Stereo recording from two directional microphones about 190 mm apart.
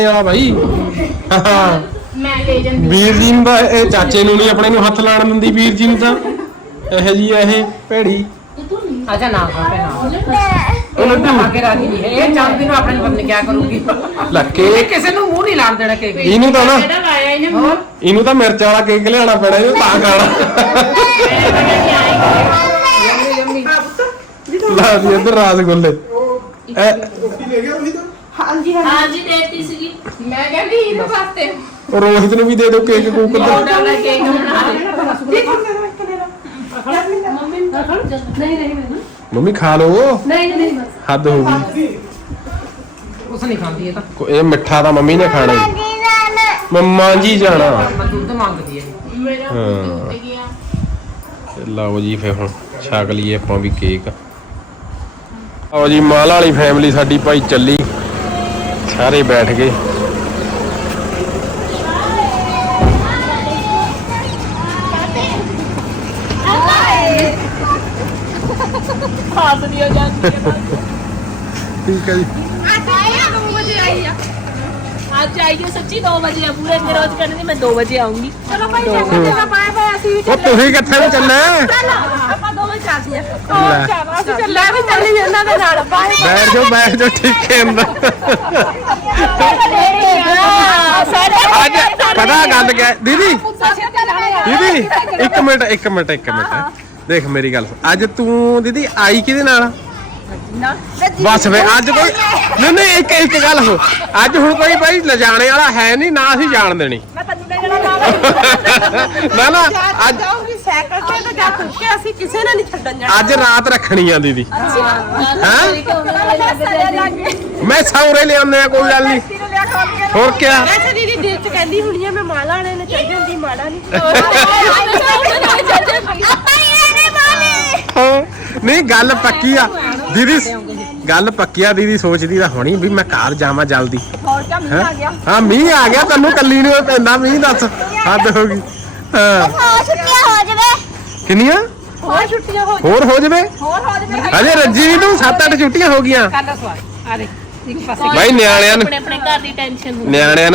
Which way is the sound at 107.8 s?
5° right (ahead or behind).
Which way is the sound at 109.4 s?
10° right (ahead or behind).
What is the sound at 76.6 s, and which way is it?
Speech, 10° right (ahead or behind).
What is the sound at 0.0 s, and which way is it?
A man's voice, 20° right (ahead or behind).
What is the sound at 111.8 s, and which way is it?
A woman's voice, 5° right (ahead or behind).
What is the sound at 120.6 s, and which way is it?
A woman's voice, 35° right (ahead or behind).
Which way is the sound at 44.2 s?
Centre (ahead or behind).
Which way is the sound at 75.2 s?
50° right (ahead or behind).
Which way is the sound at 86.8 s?
10° right (ahead or behind).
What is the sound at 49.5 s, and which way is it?
A child's voice, 5° right (ahead or behind).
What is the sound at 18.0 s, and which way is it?
A man's voice, 5° right (ahead or behind).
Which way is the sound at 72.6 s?
50° right (ahead or behind).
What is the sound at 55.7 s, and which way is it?
Speech, 5° right (ahead or behind).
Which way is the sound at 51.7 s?
Centre (ahead or behind).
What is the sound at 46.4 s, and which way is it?
Children playing, 5° right (ahead or behind).